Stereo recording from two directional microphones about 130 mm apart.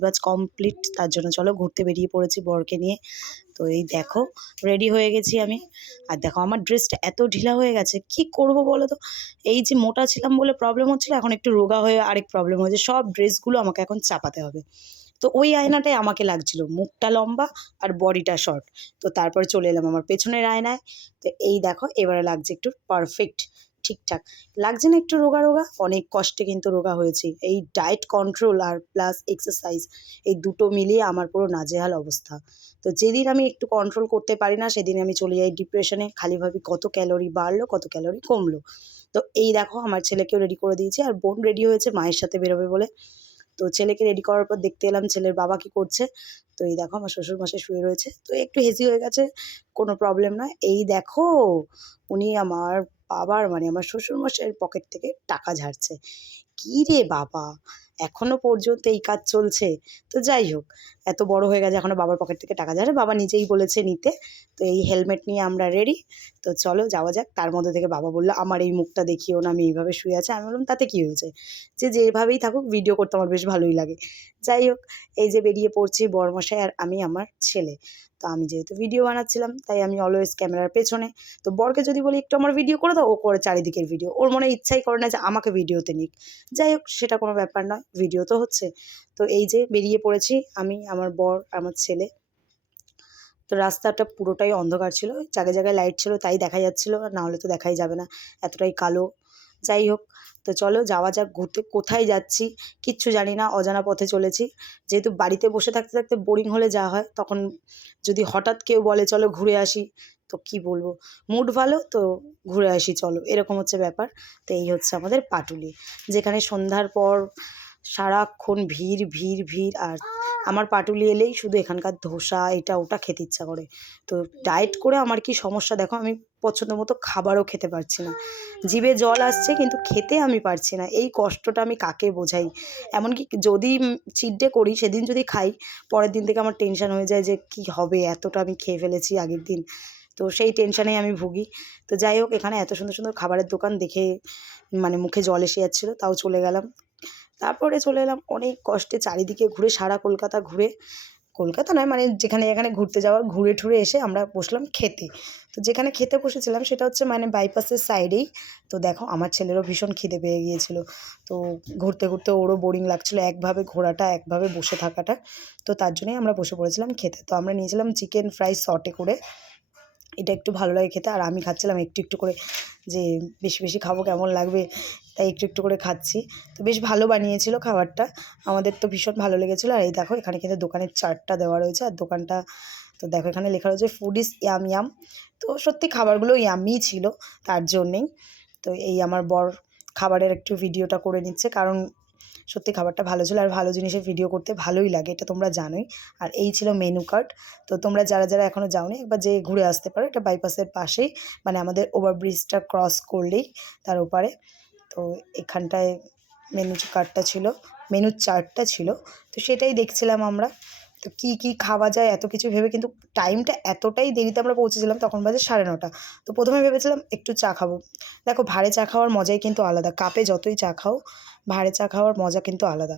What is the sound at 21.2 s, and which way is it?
Speech, 25° right (ahead or behind).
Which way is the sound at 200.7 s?
25° right (ahead or behind).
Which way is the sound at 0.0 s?
55° right (ahead or behind).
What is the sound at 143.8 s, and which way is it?
Speech, 30° right (ahead or behind).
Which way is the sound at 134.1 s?
20° right (ahead or behind).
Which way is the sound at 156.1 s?
25° right (ahead or behind).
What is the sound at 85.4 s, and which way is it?
A woman's voice, 35° right (ahead or behind).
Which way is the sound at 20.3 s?
50° right (ahead or behind).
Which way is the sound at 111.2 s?
10° right (ahead or behind).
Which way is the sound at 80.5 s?
30° right (ahead or behind).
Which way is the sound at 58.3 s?
35° right (ahead or behind).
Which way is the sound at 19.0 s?
45° right (ahead or behind).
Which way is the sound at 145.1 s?
25° right (ahead or behind).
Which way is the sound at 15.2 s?
50° right (ahead or behind).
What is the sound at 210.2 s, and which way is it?
Speech, 10° right (ahead or behind).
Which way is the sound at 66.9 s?
40° right (ahead or behind).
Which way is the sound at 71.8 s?
20° right (ahead or behind).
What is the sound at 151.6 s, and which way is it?
Speech, 25° right (ahead or behind).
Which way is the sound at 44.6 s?
30° right (ahead or behind).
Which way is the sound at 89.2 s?
25° right (ahead or behind).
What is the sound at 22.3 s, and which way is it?
Speech, 40° right (ahead or behind).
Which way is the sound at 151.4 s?
35° right (ahead or behind).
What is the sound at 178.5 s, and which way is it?
Speech, 35° right (ahead or behind).